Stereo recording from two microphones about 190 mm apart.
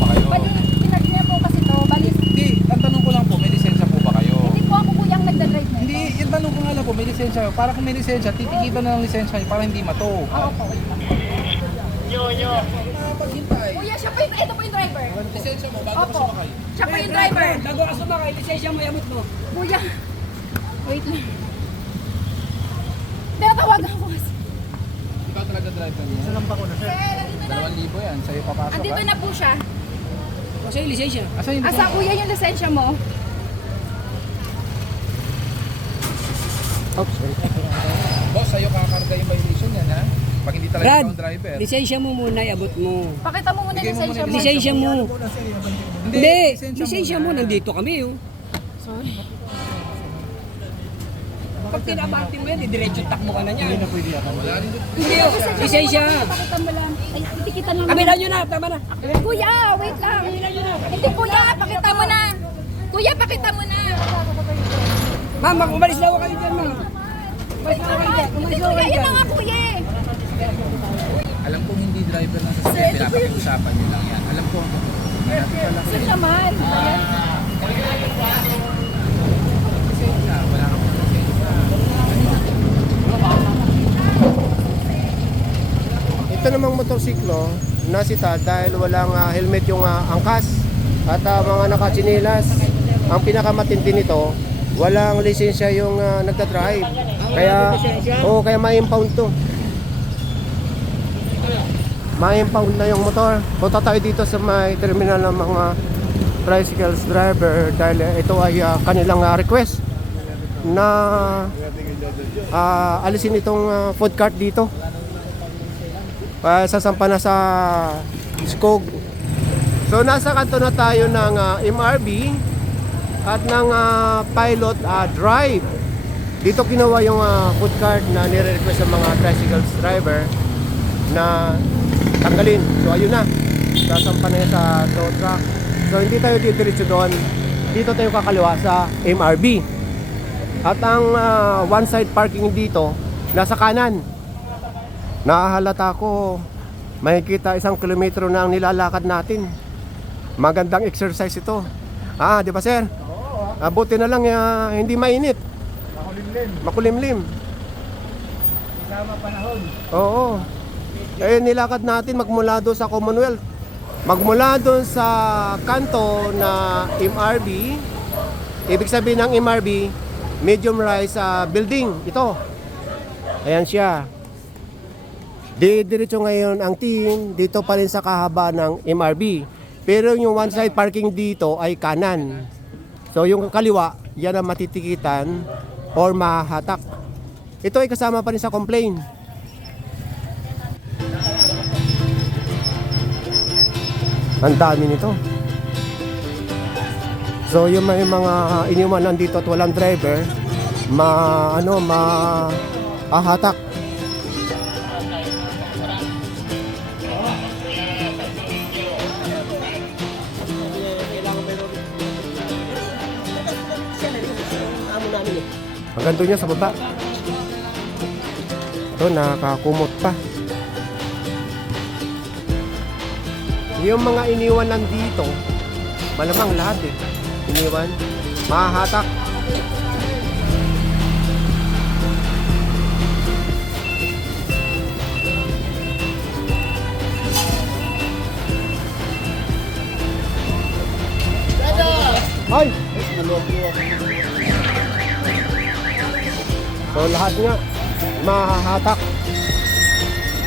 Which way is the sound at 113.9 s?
5° left (ahead or behind).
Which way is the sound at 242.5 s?
Centre (ahead or behind).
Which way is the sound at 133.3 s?
50° left (ahead or behind).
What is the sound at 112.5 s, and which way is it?
Speech, centre (ahead or behind).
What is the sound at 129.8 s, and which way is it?
Speech, centre (ahead or behind).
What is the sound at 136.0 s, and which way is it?
Speech, 15° left (ahead or behind).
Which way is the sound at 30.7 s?
55° right (ahead or behind).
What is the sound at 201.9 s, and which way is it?
Music, 20° right (ahead or behind).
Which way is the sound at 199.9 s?
Centre (ahead or behind).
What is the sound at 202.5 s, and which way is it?
Music, centre (ahead or behind).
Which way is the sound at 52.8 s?
60° right (ahead or behind).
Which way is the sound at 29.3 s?
40° left (ahead or behind).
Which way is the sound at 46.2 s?
50° right (ahead or behind).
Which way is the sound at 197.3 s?
5° right (ahead or behind).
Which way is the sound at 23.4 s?
40° left (ahead or behind).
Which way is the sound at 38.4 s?
45° right (ahead or behind).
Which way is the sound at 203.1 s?
25° right (ahead or behind).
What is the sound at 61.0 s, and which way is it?
A woman's voice, 25° right (ahead or behind).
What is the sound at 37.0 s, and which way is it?
Speech, 30° right (ahead or behind).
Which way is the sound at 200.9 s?
20° right (ahead or behind).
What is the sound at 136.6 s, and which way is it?
Speech, 10° left (ahead or behind).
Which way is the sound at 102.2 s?
5° right (ahead or behind).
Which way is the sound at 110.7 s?
5° right (ahead or behind).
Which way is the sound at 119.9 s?
Centre (ahead or behind).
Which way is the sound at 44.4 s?
45° right (ahead or behind).